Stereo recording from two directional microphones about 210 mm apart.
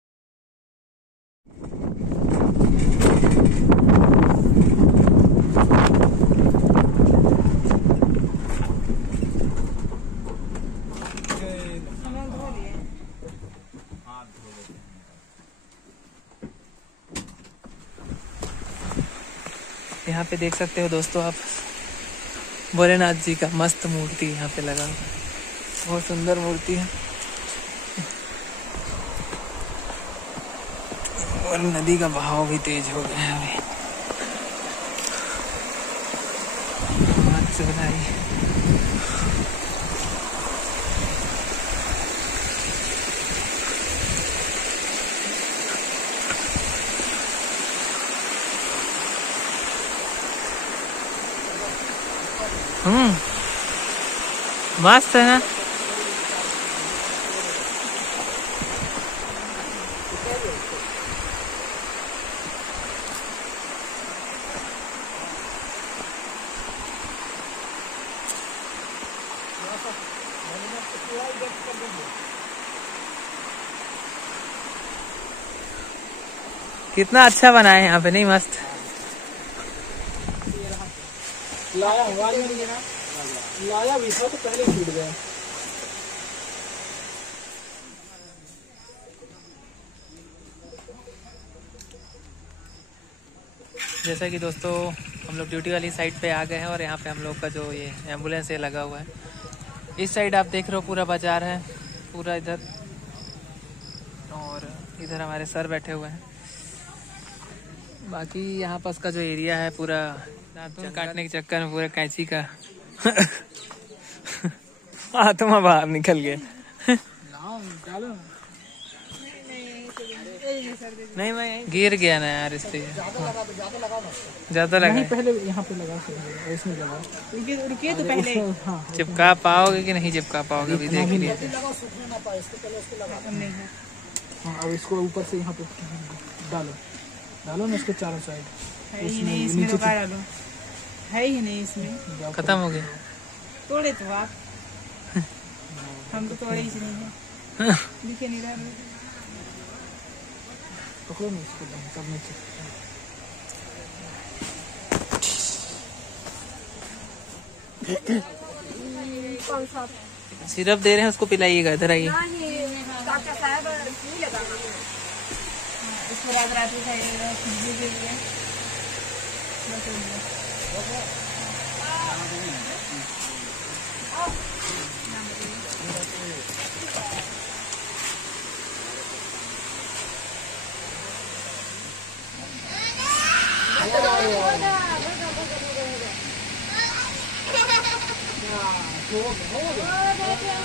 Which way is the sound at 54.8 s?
5° left (ahead or behind).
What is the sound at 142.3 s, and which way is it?
Speech, centre (ahead or behind).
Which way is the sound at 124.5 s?
10° right (ahead or behind).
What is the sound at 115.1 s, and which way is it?
A man's voice, 10° right (ahead or behind).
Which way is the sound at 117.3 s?
20° right (ahead or behind).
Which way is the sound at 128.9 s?
5° right (ahead or behind).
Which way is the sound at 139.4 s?
40° right (ahead or behind).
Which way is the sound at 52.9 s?
15° right (ahead or behind).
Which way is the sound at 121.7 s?
Centre (ahead or behind).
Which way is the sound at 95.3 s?
Centre (ahead or behind).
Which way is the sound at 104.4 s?
Centre (ahead or behind).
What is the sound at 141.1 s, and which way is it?
Speech, 40° right (ahead or behind).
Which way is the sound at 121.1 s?
10° right (ahead or behind).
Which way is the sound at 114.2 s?
5° right (ahead or behind).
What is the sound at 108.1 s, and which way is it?
Speech, 20° right (ahead or behind).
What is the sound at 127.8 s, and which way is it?
Speech, 35° right (ahead or behind).